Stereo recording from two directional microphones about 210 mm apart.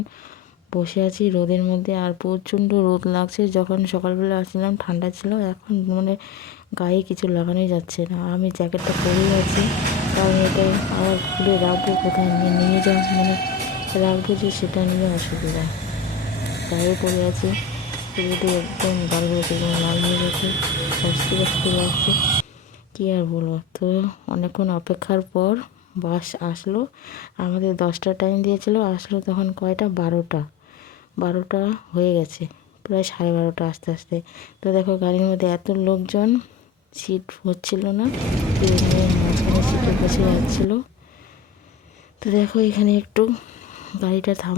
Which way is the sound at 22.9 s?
40° left (ahead or behind).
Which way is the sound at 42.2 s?
40° left (ahead or behind).